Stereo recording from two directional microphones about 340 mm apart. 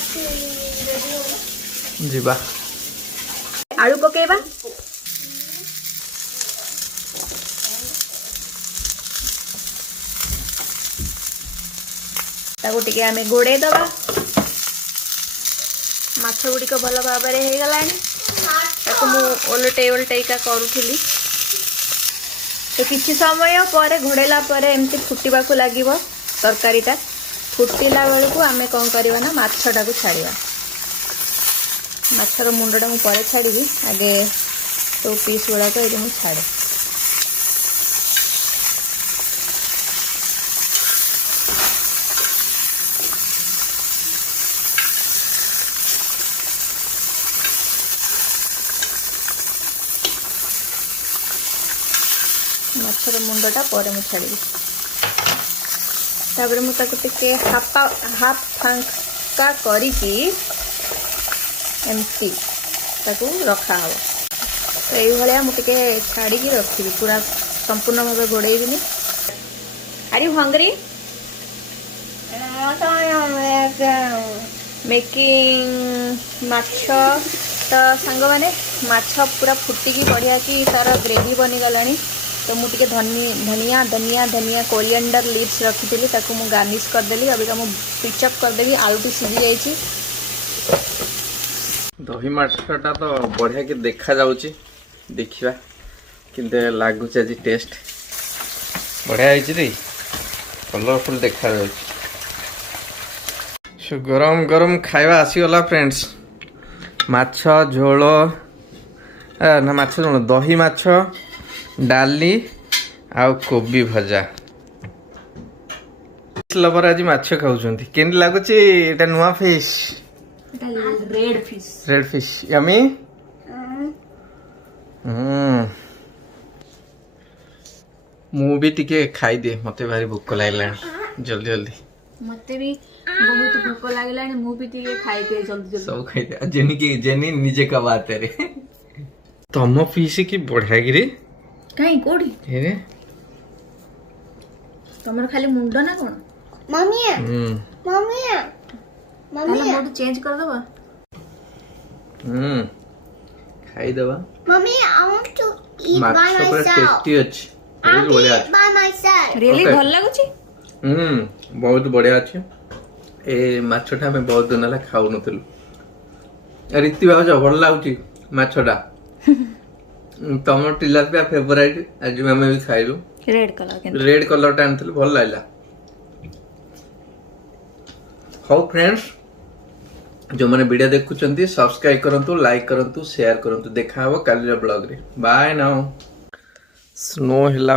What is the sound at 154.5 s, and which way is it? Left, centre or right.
A child's voice, right.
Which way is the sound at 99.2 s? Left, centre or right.
Centre.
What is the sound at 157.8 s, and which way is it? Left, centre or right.
A child's voice, right.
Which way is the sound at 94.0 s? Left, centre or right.
Centre.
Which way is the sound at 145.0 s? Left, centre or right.
Right.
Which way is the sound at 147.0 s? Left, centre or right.
Centre.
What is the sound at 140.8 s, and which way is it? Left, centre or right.
A child's voice, centre.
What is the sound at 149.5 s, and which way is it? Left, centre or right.
A child's voice, centre.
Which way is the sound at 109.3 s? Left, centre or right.
Centre.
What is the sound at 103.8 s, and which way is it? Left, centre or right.
Speech, centre.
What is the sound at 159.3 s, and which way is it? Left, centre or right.
A child's voice, left.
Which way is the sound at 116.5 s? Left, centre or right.
Centre.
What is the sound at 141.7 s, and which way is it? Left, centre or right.
A woman's voice, right.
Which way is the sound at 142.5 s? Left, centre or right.
Centre.